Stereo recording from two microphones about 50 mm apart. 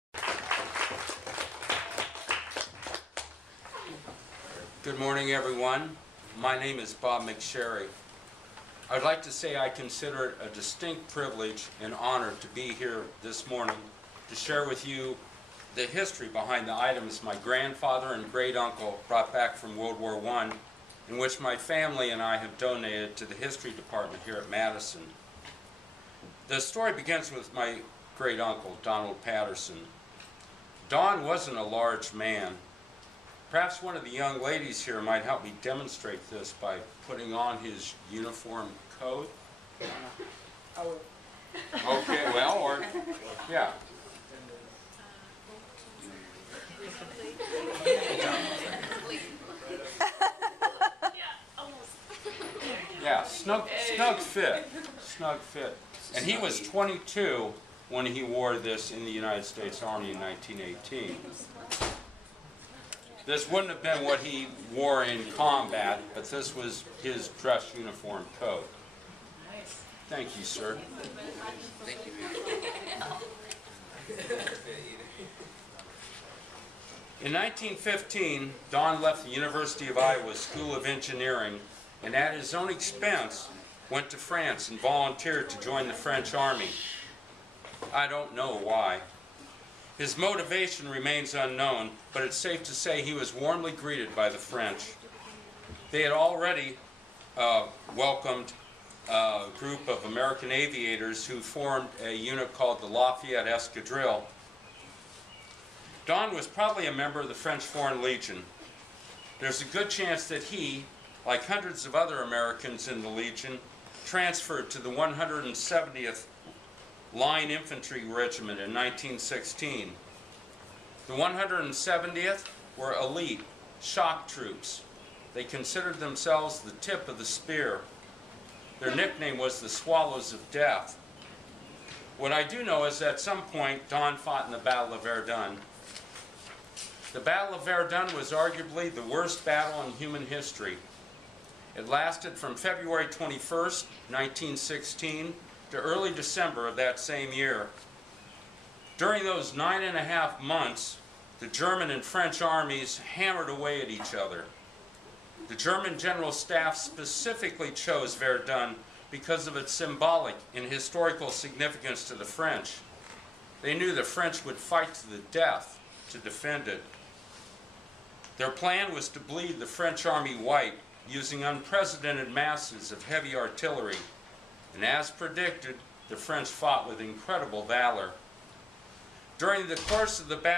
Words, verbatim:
Good morning, everyone. My name is Bob McSherry. I'd like to say I consider it a distinct privilege and honor to be here this morning to share with you the history behind the items my grandfather and great-uncle brought back from World War One, in which my family and I have donated to the history department here at Madison. The story begins with my great-uncle, Donald Patterson. Don wasn't a large man. Perhaps one of the young ladies here might help me demonstrate this by putting on his uniform coat. Okay, well, or, yeah. Yeah, snug, snug fit, snug fit. And he was twenty-two when he wore this in the United States Army in nineteen eighteen. This wouldn't have been what he wore in combat, but this was his dress uniform coat. Thank you, sir. Thank you. In nineteen fifteen, Don left the University of Iowa School of Engineering and at his own expense went to France and volunteered to join the French Army. I don't know why. His motivation remains unknown, but it's safe to say he was warmly greeted by the French. They had already uh, welcomed a group of American aviators who formed a unit called the Lafayette Escadrille. Don was probably a member of the French Foreign Legion. There's a good chance that he, like hundreds of other Americans in the Legion, transferred to the one hundred seventieth Line Infantry Regiment in nineteen sixteen. The one hundred seventieth were elite shock troops. They considered themselves the tip of the spear. Their nickname was the Swallows of Death. What I do know is that at some point Don fought in the Battle of Verdun. The Battle of Verdun was arguably the worst battle in human history. It lasted from February twenty-first, nineteen sixteen to early December of that same year. During those nine and a half months, the German and French armies hammered away at each other. The German General Staff specifically chose Verdun because of its symbolic and historical significance to the French. They knew the French would fight to the death to defend it. Their plan was to bleed the French army white using unprecedented masses of heavy artillery. And as predicted, the French fought with incredible valor. During the course of the battle,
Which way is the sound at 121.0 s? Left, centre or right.
Centre.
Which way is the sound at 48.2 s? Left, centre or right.
Centre.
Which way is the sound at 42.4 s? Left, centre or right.
Right.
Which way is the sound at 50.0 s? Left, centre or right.
Right.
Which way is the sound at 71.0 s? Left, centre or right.
Centre.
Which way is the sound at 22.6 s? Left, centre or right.
Centre.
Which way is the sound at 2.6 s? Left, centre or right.
Right.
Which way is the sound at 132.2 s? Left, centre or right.
Centre.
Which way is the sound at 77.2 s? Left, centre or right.
Centre.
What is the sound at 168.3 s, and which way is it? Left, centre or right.
Speech, centre.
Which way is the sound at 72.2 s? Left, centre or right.
Right.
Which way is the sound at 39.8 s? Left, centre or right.
Right.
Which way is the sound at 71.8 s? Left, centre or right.
Centre.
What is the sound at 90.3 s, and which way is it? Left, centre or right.
A man's voice, centre.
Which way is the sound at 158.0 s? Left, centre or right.
Centre.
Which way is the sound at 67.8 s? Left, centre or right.
Centre.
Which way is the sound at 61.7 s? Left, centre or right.
Centre.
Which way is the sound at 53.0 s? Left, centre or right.
Centre.